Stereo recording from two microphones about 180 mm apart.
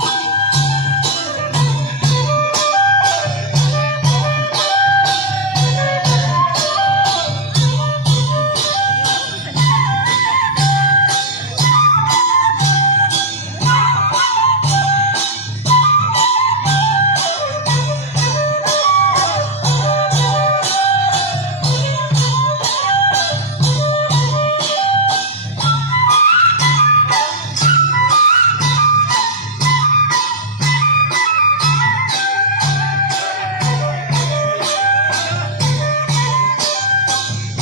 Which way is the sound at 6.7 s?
30° left (ahead or behind).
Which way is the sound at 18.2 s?
35° left (ahead or behind).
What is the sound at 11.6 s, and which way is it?
Music, 45° left (ahead or behind).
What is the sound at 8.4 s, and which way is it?
Music, 40° left (ahead or behind).